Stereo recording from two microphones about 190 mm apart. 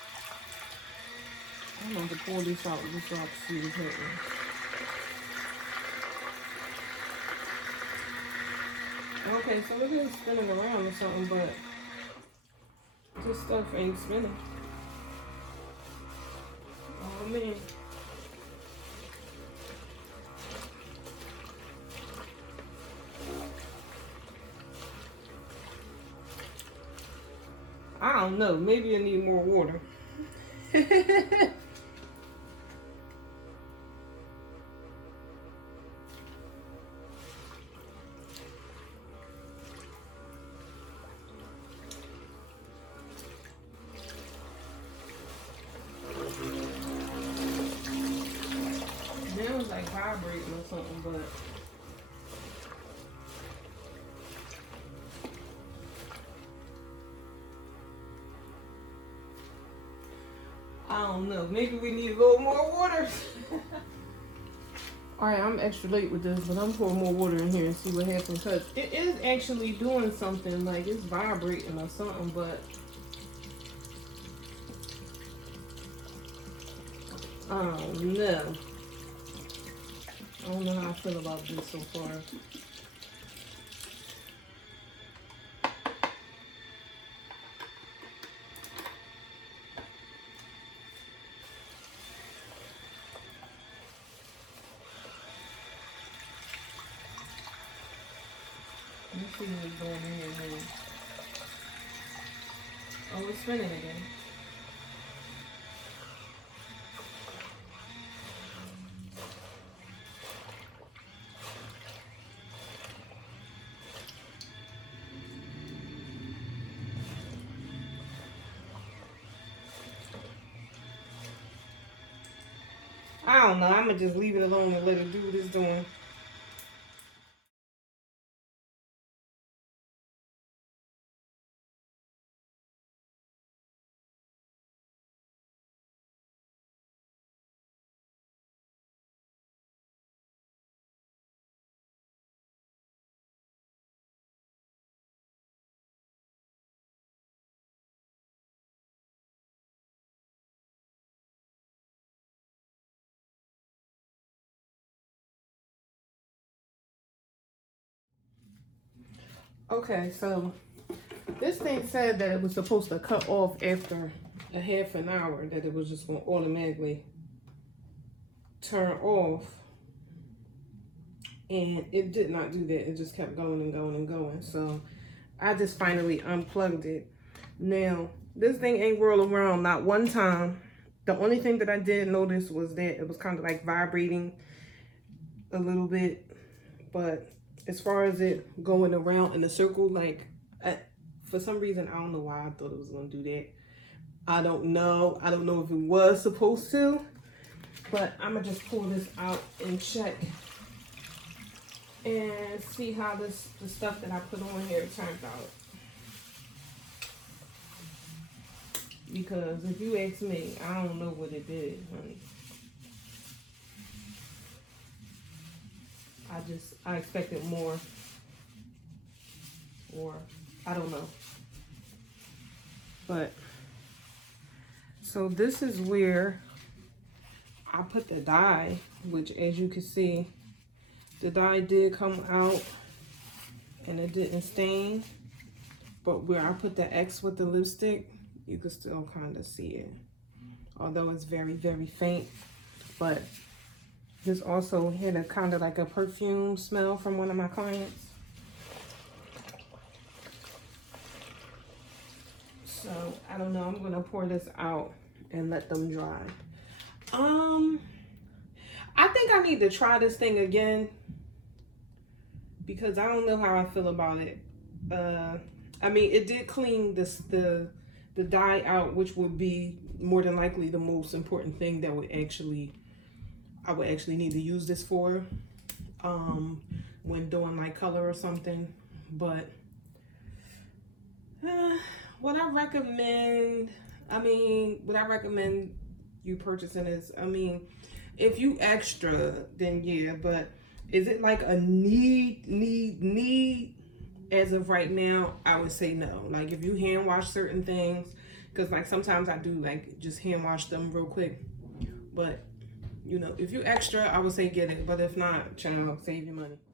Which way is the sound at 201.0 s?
Centre (ahead or behind).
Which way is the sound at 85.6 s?
10° right (ahead or behind).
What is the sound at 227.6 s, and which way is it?
Speech, 35° right (ahead or behind).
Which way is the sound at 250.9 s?
Centre (ahead or behind).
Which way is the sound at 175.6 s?
5° right (ahead or behind).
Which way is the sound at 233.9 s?
30° right (ahead or behind).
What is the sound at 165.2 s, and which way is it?
Speech, 30° right (ahead or behind).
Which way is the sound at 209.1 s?
Centre (ahead or behind).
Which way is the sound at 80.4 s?
Centre (ahead or behind).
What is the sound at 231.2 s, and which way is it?
Speech, 30° right (ahead or behind).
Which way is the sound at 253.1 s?
Centre (ahead or behind).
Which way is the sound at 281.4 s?
40° right (ahead or behind).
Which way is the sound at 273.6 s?
35° right (ahead or behind).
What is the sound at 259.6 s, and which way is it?
Speech, 35° right (ahead or behind).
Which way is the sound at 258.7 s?
35° right (ahead or behind).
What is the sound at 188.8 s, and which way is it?
Speech, 25° right (ahead or behind).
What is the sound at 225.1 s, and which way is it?
Speech, 5° right (ahead or behind).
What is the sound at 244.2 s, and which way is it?
Speech, 15° right (ahead or behind).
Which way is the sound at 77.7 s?
Centre (ahead or behind).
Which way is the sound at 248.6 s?
Centre (ahead or behind).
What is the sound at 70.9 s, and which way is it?
Speech, centre (ahead or behind).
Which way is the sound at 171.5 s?
30° right (ahead or behind).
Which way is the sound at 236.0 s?
35° right (ahead or behind).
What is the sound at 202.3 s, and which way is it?
Speech, centre (ahead or behind).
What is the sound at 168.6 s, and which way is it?
Speech, 30° right (ahead or behind).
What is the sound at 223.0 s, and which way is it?
Speech, centre (ahead or behind).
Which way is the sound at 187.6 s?
5° right (ahead or behind).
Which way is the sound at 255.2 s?
20° right (ahead or behind).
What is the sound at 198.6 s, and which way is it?
Speech, centre (ahead or behind).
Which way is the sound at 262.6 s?
35° right (ahead or behind).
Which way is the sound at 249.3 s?
Centre (ahead or behind).